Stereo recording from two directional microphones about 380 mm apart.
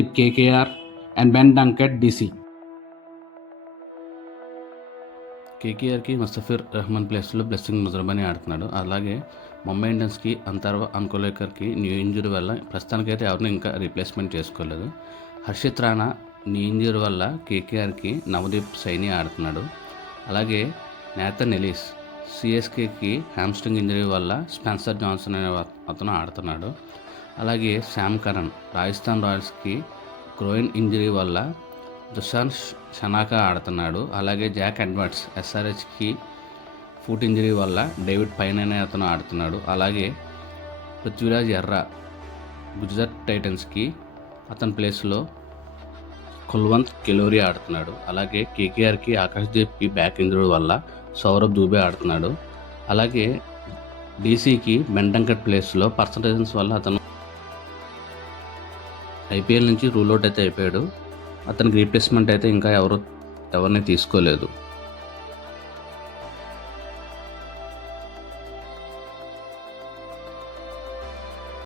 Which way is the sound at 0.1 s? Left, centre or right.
Centre.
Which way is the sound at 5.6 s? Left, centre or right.
Left.